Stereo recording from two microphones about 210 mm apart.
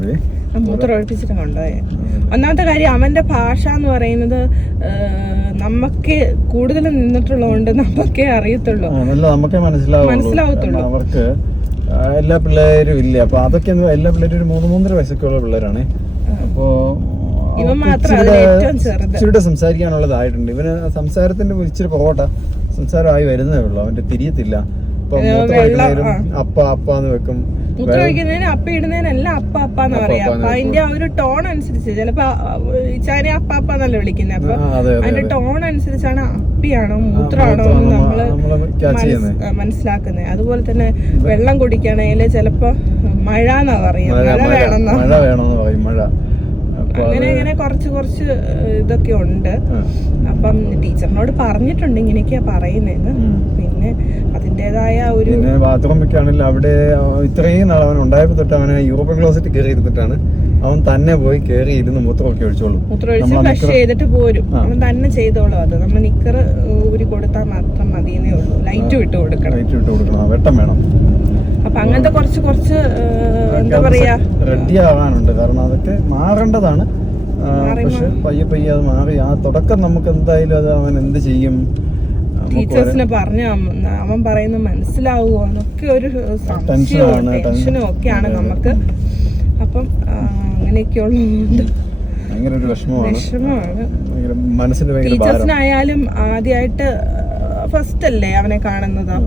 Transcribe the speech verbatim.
മൂത്രം കൊണ്ടുപോയ ഒന്നാമത്തെ കാര്യം അവന്റെ ഭാഷ എന്ന് പറയുന്നത് നമുക്ക് കൂടുതൽ നിന്നിട്ടുള്ളതുകൊണ്ട് നമുക്കേ അറിയത്തുള്ളൂ, മനസ്സിലാവത്തുള്ളൂ. അവർക്ക് എല്ലാ പിള്ളേരും ഇല്ല. അപ്പൊ അതൊക്കെ എല്ലാ പിള്ളേരും ഒരു മൂന്ന് മൂന്നര വയസ്സൊക്കെ ഉള്ള പിള്ളേരാണ്. അപ്പോ ഇച്ചിരി സംസാരിക്കാനുള്ളതായിട്ടുണ്ട്. ഇവന് സംസാരത്തിന്റെ ഇച്ചിരി പോകട്ടെ, സംസാരമായി വരുന്നേ ഉള്ളൂ. അവന്റെ തിരിയത്തില്ല. ഇപ്പൊ അപ്പ അപ്പാന്ന് വെക്കും, മൂത്രം ഒഴിക്കുന്നതിന് അപ്പ ഇടുന്നതിനെല്ലാം അപ്പ അപ്പാന്ന് പറയാം. അപ്പൊ അതിന്റെ ആ ഒരു ടോൺ അനുസരിച്ച് ചിലപ്പോ ചാനെ അപ്പ അപ്പാന്നല്ല വിളിക്കുന്നത്. അപ്പൊ അതിന്റെ ടോൺ അനുസരിച്ചാണ് അപ്പിയാണോ മൂത്രമാണോ എന്ന് നമ്മള് മനസ്സിലാക്കുന്നത്. അതുപോലെ തന്നെ വെള്ളം കുടിക്കണേല് ചിലപ്പോ മഴ എന്നാ പറയാ, മഴ വേണമെന്ന് പറയും, മഴ. അങ്ങനെ അങ്ങനെ കുറച്ച് കുറച്ച് ഇതൊക്കെ ഉണ്ട്. അപ്പം ടീച്ചറിനോട് പറഞ്ഞിട്ടുണ്ട് ഇങ്ങനെയൊക്കെയാ പറയുന്നതെന്ന്. പിന്നെ അതിന്റേതായ ഒരു ബാത്റൂമൊക്കെ ആണെങ്കിൽ അവിടെ ഇത്രയും നാൾ അവൻ ഉണ്ടായപ്പോ തൊട്ട് അവനെ യൂറോപ്യൻ ക്ലോസറ്റ് കയറി ഇരുന്നിട്ടാണ് അവൻ തന്നെ പോയി കയറി ഇരുന്ന് മൂത്രമൊക്കെ ഒഴിച്ചോളും. മൂത്രം ഒഴിച്ച് ഫ്ലഷ് ചെയ്തിട്ട് പോരും. അവൻ തന്നെ ചെയ്തോളും. അത് നമ്മൾ നിക്കർ ഊരി കൊടുത്താൽ മാത്രം മതിയെന്നേ ഉള്ളൂ. ലൈറ്റ് വിട്ട് കൊടുക്കണം, ലൈറ്റ് വിട്ട് കൊടുക്കണം, വെട്ടം വേണം. അപ്പൊ അങ്ങനത്തെ കുറച്ച് കുറച്ച് എന്താ പറയാ റെഡി ആവാനുണ്ട്. കാരണം അതൊക്കെ മാറേണ്ടതാണ്. പക്ഷെ പയ്യെ പയ്യെ അത് മാറി. ആ തുടക്കം നമുക്ക് എന്തായാലും അത് അവൻ എന്ത് ചെയ്യും, ടീച്ചേഴ്സിനെ പറഞ്ഞ അവൻ പറയുന്നത് മനസ്സിലാവുമോ എന്നൊക്കെ ഒരു സംശയവും ടെൻഷനും ഒക്കെയാണ് നമുക്ക്. അപ്പം അങ്ങനെയൊക്കെയുള്ളത് ഭയങ്കര ഒരു വിഷമമാണ് വിഷമമാണ് മനസ്സിന്. ടീച്ചേഴ്സിനായാലും ആദ്യമായിട്ട് ഫസ്റ്റ് അല്ലേ അവനെ കാണുന്നത്.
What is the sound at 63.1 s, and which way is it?
Speech, 55° right (ahead or behind).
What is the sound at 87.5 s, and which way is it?
A woman's voice, 55° right (ahead or behind).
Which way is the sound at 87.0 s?
30° right (ahead or behind).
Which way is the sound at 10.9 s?
30° right (ahead or behind).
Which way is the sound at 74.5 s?
35° right (ahead or behind).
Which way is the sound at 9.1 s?
30° right (ahead or behind).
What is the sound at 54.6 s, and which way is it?
Speech, 55° right (ahead or behind).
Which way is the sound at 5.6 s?
Centre (ahead or behind).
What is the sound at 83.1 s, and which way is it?
A woman's voice, 50° right (ahead or behind).